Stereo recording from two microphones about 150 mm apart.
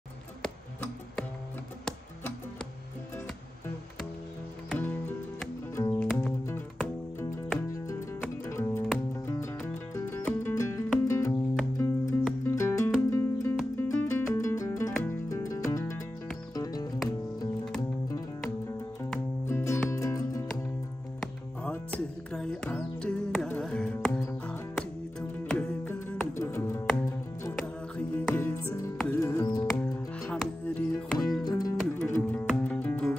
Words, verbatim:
Atgrai adna atitum geganu Budari gezbu hameri khunnu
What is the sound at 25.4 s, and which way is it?
Music, 5° left (ahead or behind).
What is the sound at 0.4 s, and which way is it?
Music, 5° left (ahead or behind).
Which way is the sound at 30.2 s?
10° left (ahead or behind).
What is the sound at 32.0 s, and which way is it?
Music, 10° left (ahead or behind).